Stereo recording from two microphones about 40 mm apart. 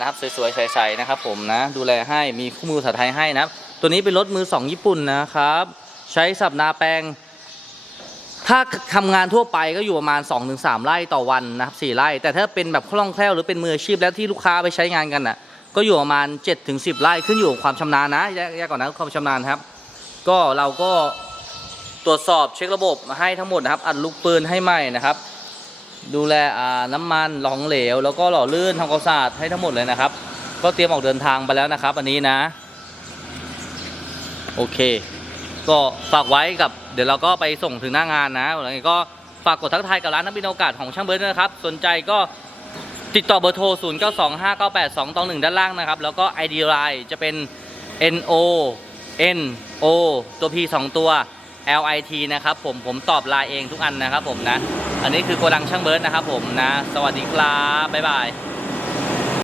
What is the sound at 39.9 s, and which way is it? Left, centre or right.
Speech, centre.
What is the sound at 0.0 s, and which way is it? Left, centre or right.
A man's voice, centre.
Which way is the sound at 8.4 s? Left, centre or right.
Centre.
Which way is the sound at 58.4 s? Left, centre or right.
Left.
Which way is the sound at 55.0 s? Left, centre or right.
Centre.